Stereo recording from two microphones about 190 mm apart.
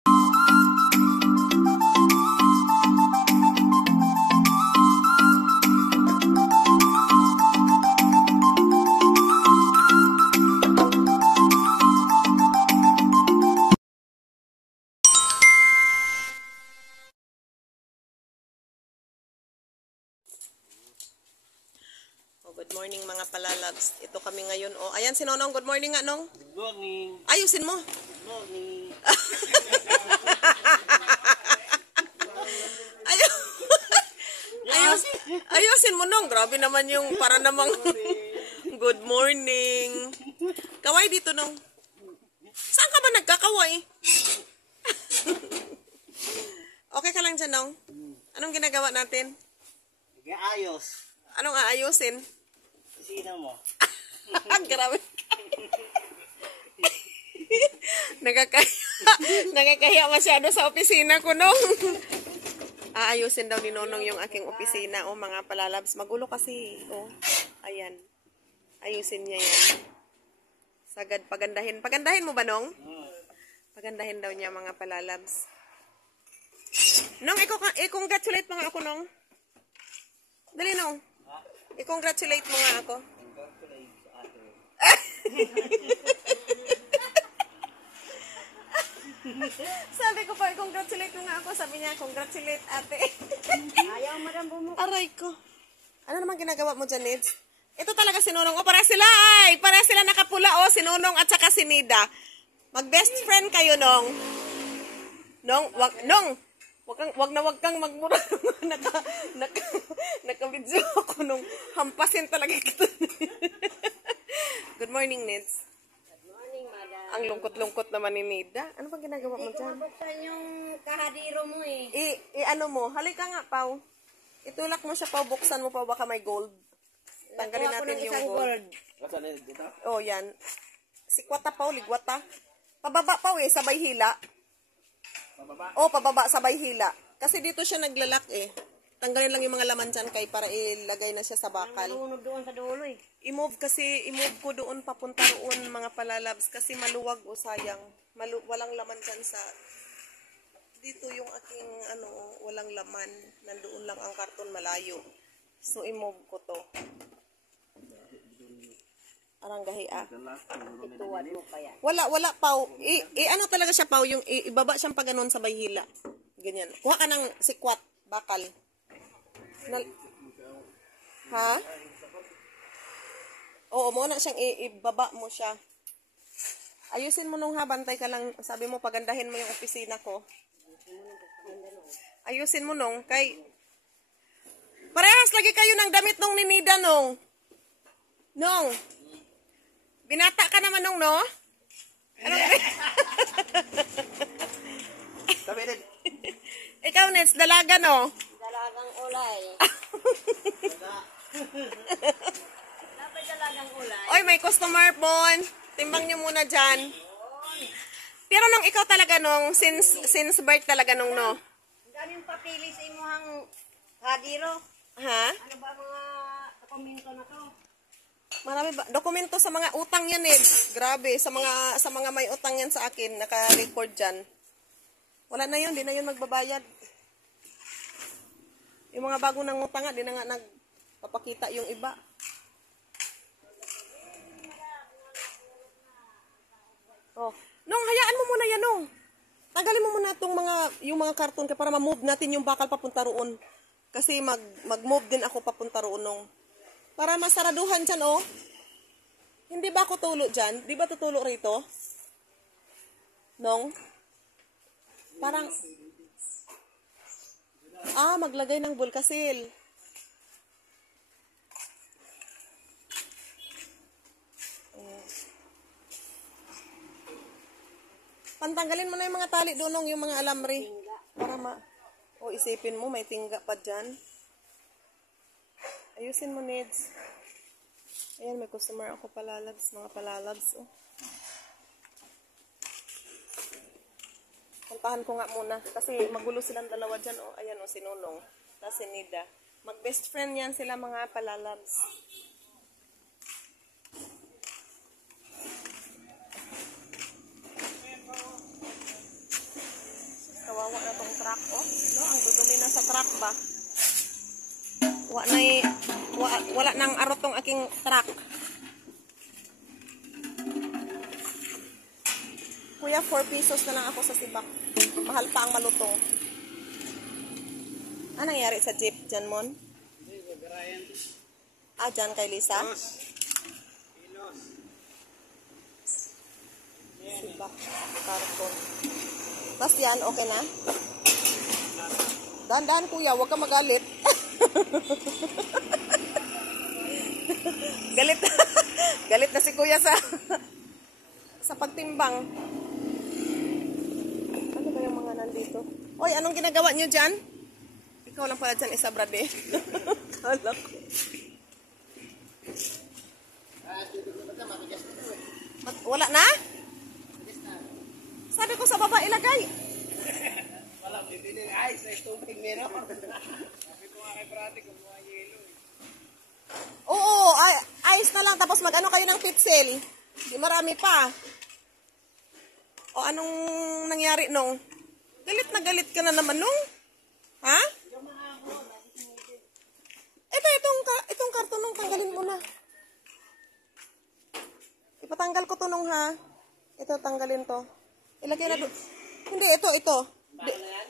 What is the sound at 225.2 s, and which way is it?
A man's voice, 10° right (ahead or behind).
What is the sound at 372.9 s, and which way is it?
Speech, 15° right (ahead or behind).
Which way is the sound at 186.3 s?
10° right (ahead or behind).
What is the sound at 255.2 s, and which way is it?
A woman's voice, 25° right (ahead or behind).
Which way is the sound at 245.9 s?
25° right (ahead or behind).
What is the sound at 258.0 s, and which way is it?
A woman's voice, 25° right (ahead or behind).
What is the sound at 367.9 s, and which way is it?
Speech, 15° right (ahead or behind).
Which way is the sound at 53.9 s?
5° left (ahead or behind).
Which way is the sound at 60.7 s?
Centre (ahead or behind).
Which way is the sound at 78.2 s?
10° left (ahead or behind).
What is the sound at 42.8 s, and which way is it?
Speech, 10° left (ahead or behind).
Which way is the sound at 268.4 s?
15° right (ahead or behind).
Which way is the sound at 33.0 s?
10° left (ahead or behind).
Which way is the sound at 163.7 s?
70° right (ahead or behind).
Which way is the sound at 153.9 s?
20° left (ahead or behind).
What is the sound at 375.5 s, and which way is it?
Speech, 10° right (ahead or behind).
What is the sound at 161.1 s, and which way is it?
Speech, centre (ahead or behind).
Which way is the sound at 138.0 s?
55° right (ahead or behind).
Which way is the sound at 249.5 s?
25° right (ahead or behind).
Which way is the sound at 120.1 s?
45° right (ahead or behind).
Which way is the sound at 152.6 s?
55° left (ahead or behind).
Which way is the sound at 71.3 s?
5° right (ahead or behind).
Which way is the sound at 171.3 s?
25° right (ahead or behind).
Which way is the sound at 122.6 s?
10° left (ahead or behind).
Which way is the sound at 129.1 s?
40° right (ahead or behind).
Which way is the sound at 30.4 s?
15° left (ahead or behind).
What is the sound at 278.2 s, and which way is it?
Speech, 20° right (ahead or behind).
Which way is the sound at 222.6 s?
Centre (ahead or behind).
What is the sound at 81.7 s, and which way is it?
Speech, centre (ahead or behind).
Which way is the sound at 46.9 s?
10° left (ahead or behind).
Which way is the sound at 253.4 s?
25° right (ahead or behind).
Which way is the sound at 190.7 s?
10° right (ahead or behind).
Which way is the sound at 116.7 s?
25° right (ahead or behind).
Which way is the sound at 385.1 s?
10° right (ahead or behind).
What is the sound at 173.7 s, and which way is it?
A woman's voice, 30° right (ahead or behind).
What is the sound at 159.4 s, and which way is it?
A man's voice, 30° right (ahead or behind).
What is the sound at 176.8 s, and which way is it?
A woman's voice, 25° right (ahead or behind).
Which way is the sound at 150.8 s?
35° left (ahead or behind).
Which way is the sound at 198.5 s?
25° right (ahead or behind).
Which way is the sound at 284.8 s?
15° right (ahead or behind).